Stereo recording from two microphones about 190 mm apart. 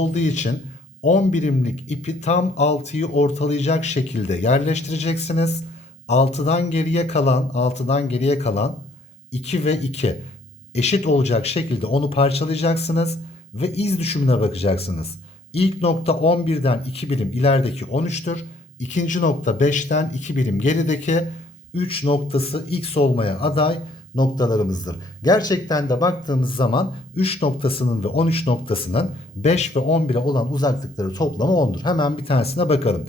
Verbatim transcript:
olduğu için on birimlik ipi tam altıyı ortalayacak şekilde yerleştireceksiniz. altıdan geriye kalan altıdan geriye kalan iki ve iki eşit olacak şekilde onu parçalayacaksınız ve iz düşümüne bakacaksınız. İlk nokta on birden iki birim ilerideki on üç'tür. İkinci nokta beşten iki birim gerideki üç noktası X olmaya aday noktalarımızdır. Gerçekten de baktığımız zaman üç noktasının ve on üç noktasının beş ve on bir'e olan uzaklıkları toplamı on'dur. Hemen bir tanesine bakalım.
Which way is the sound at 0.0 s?
35° left (ahead or behind).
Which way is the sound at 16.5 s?
30° left (ahead or behind).